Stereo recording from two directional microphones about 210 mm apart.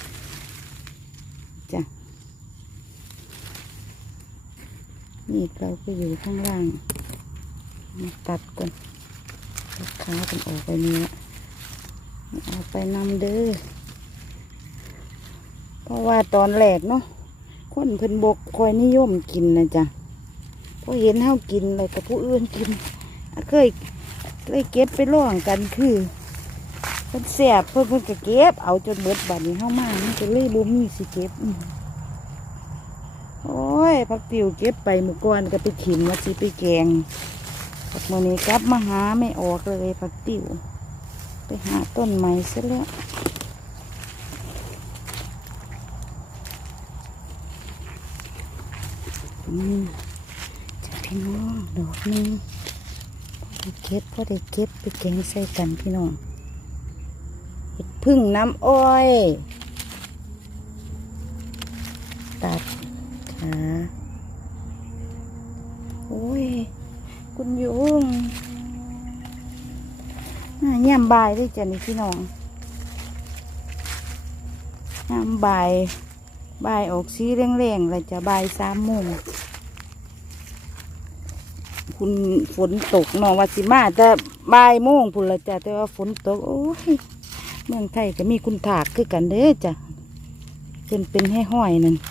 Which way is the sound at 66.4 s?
5° left (ahead or behind).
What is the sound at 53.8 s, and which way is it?
Speech, 15° left (ahead or behind).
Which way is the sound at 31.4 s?
15° left (ahead or behind).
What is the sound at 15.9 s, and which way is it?
Speech, 25° left (ahead or behind).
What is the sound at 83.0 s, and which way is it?
Speech, 25° left (ahead or behind).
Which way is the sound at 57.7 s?
5° left (ahead or behind).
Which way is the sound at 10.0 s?
25° left (ahead or behind).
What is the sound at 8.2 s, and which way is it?
Speech, 10° left (ahead or behind).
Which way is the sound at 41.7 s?
20° left (ahead or behind).